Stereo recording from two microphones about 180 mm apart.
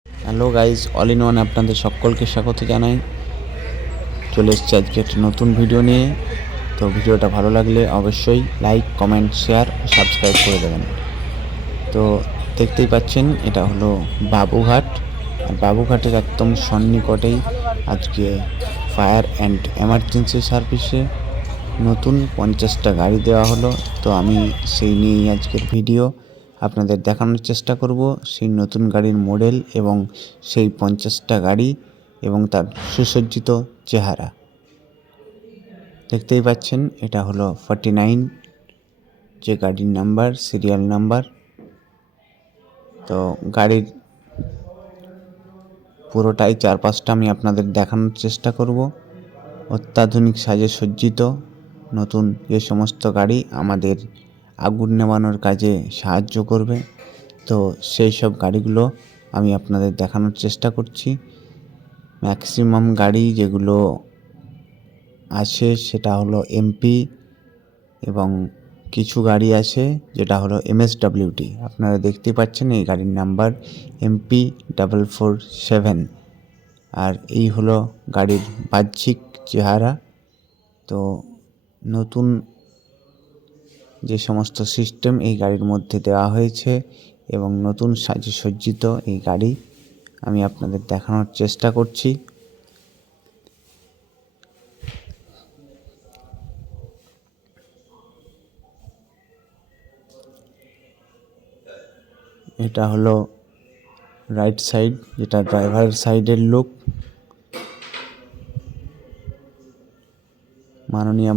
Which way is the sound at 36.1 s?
25° right (ahead or behind).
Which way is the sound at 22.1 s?
25° right (ahead or behind).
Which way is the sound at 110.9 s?
20° right (ahead or behind).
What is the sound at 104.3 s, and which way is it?
Speech, 20° right (ahead or behind).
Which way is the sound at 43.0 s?
20° right (ahead or behind).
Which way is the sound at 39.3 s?
25° right (ahead or behind).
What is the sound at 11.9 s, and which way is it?
Speech, 25° right (ahead or behind).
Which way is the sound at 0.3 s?
20° right (ahead or behind).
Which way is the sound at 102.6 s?
25° right (ahead or behind).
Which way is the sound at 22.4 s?
25° right (ahead or behind).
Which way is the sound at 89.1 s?
25° right (ahead or behind).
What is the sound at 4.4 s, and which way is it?
Speech, 25° right (ahead or behind).